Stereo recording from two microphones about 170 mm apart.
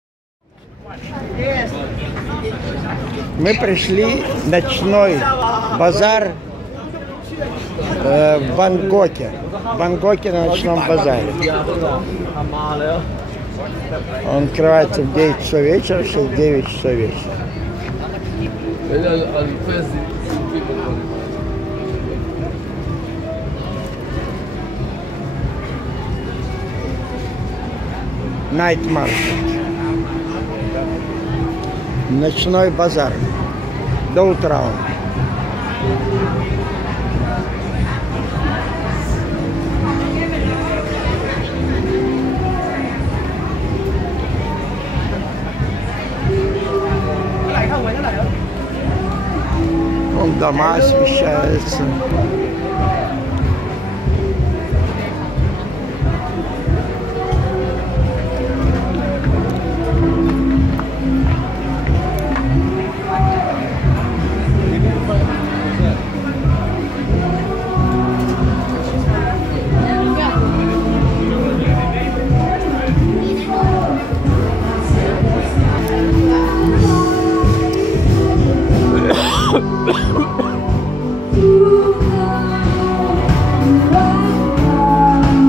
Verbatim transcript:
Мы пришли в ночной базар э, в Бангкоке. В Бангкоке на ночном базаре. Он открывается в девять часов вечера, сейчас девять часов вечера. Night market. Ночной базар. До утра он. Вон дома освещаются.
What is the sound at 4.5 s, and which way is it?
Speech, 10° right (ahead or behind).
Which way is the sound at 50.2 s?
20° right (ahead or behind).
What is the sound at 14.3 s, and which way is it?
Speech, 10° right (ahead or behind).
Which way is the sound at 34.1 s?
10° right (ahead or behind).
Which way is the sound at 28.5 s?
15° right (ahead or behind).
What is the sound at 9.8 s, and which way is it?
Speech, 10° right (ahead or behind).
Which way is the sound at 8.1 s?
20° right (ahead or behind).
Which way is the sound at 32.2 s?
30° right (ahead or behind).